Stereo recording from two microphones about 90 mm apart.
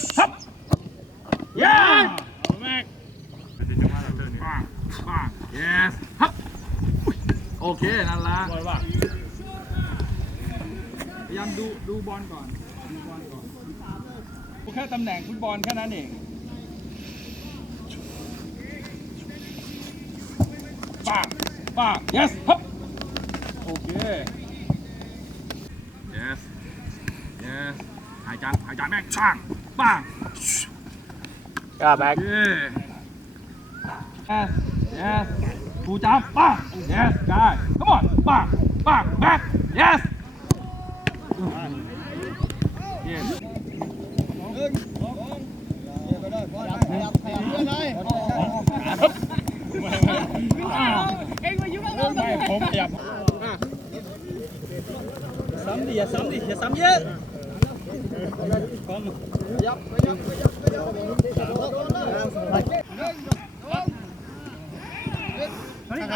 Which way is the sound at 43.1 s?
5° left (ahead or behind).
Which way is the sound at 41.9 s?
20° right (ahead or behind).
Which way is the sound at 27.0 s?
15° right (ahead or behind).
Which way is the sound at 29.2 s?
10° right (ahead or behind).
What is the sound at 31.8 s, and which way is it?
Speech, 25° right (ahead or behind).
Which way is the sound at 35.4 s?
5° right (ahead or behind).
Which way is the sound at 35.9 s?
5° left (ahead or behind).